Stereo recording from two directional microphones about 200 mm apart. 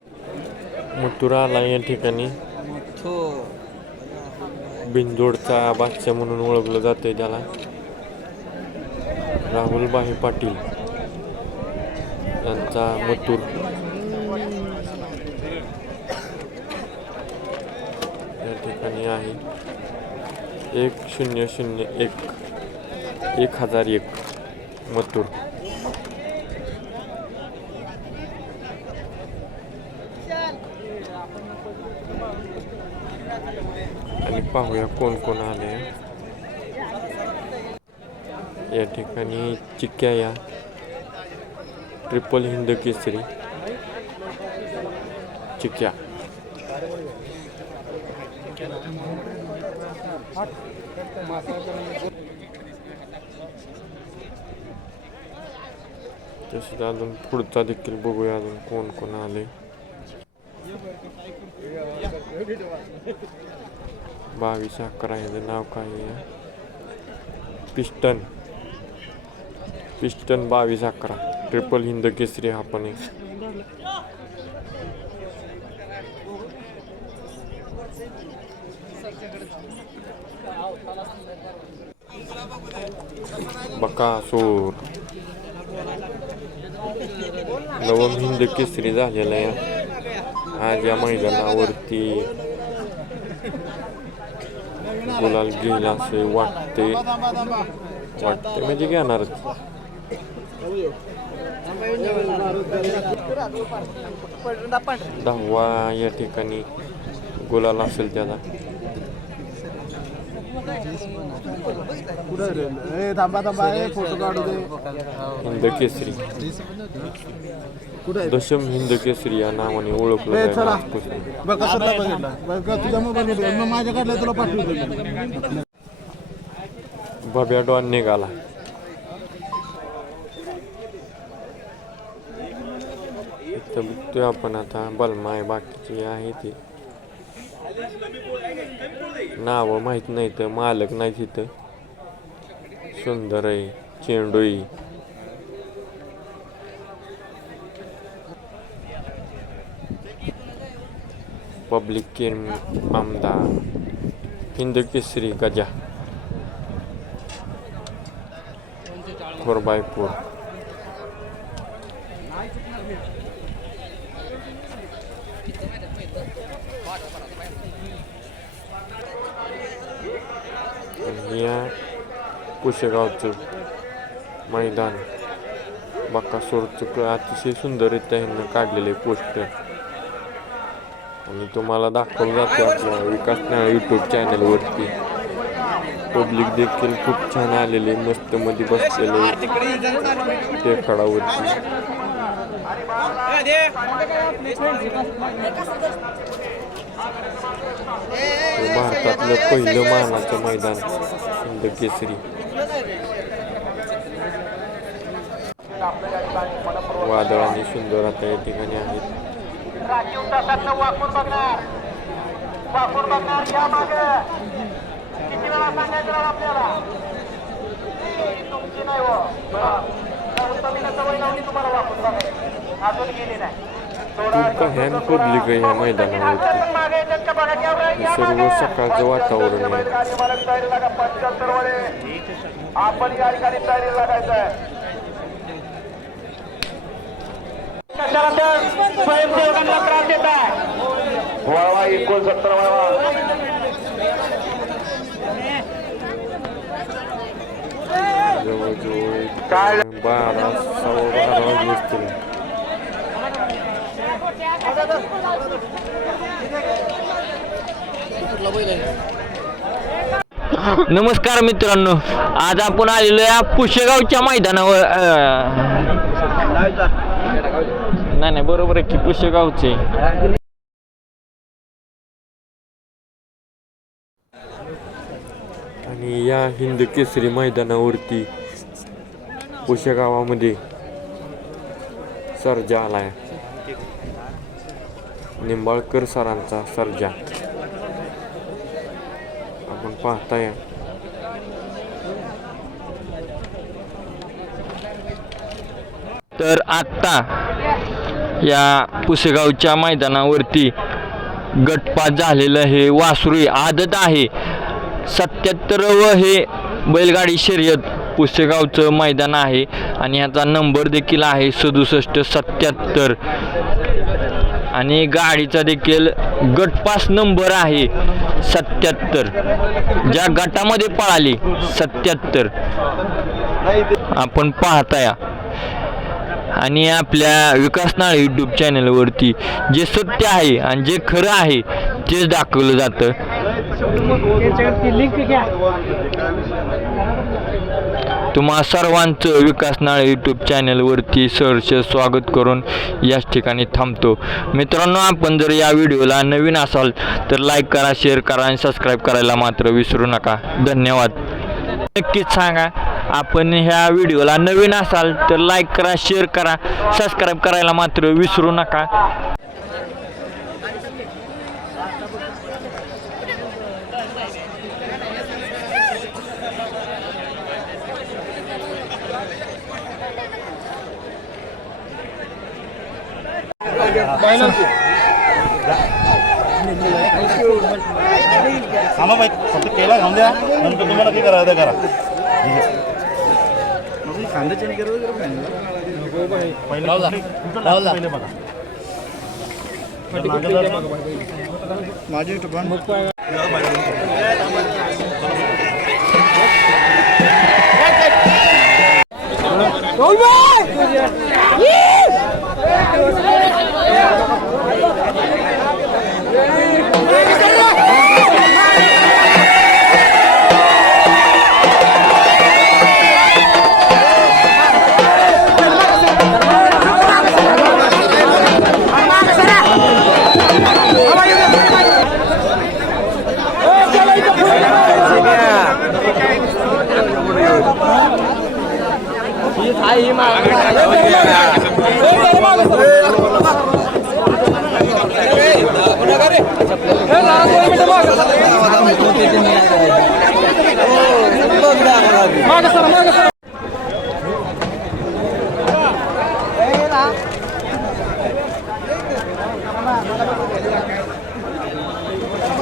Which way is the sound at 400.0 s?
25° left (ahead or behind).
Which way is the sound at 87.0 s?
50° right (ahead or behind).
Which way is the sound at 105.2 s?
25° left (ahead or behind).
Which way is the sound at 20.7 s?
25° left (ahead or behind).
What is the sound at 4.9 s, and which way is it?
Speech, 30° left (ahead or behind).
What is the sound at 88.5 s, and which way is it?
Speech, 30° left (ahead or behind).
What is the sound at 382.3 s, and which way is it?
Speech, 45° left (ahead or behind).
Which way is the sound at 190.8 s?
20° left (ahead or behind).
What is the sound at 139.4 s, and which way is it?
Speech, 20° left (ahead or behind).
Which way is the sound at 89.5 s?
50° right (ahead or behind).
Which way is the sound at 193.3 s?
55° right (ahead or behind).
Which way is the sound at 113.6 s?
15° right (ahead or behind).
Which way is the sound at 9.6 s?
30° left (ahead or behind).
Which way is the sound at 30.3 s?
60° right (ahead or behind).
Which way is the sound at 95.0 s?
50° right (ahead or behind).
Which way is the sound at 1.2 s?
25° left (ahead or behind).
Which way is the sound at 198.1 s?
55° right (ahead or behind).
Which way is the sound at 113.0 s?
5° left (ahead or behind).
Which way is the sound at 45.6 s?
30° left (ahead or behind).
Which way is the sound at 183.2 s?
30° left (ahead or behind).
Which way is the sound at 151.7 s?
20° left (ahead or behind).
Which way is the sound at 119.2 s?
25° left (ahead or behind).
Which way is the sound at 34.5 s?
30° left (ahead or behind).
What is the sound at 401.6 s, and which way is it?
Crowd, 30° left (ahead or behind).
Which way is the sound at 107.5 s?
20° left (ahead or behind).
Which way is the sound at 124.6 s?
50° left (ahead or behind).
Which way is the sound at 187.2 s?
25° left (ahead or behind).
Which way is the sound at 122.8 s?
50° left (ahead or behind).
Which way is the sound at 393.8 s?
55° right (ahead or behind).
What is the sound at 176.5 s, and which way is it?
A man's voice, 20° left (ahead or behind).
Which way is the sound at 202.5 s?
30° right (ahead or behind).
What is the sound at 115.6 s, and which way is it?
Speech, 25° left (ahead or behind).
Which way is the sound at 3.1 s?
30° right (ahead or behind).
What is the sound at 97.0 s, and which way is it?
Speech, 45° right (ahead or behind).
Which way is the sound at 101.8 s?
50° right (ahead or behind).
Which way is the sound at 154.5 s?
20° left (ahead or behind).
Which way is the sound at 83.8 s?
25° left (ahead or behind).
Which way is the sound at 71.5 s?
25° left (ahead or behind).